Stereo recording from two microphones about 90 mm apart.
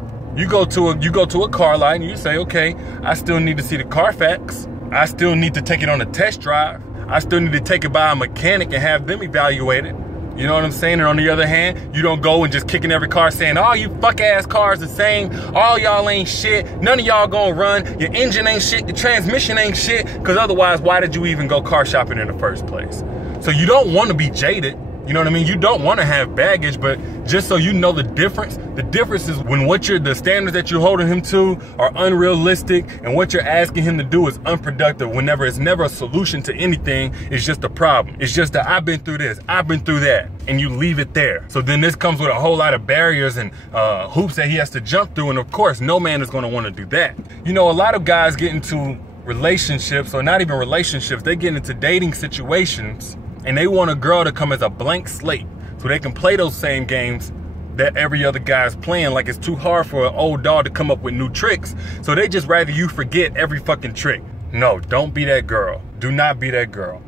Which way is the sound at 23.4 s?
35° left (ahead or behind).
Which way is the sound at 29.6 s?
30° left (ahead or behind).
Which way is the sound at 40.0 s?
35° left (ahead or behind).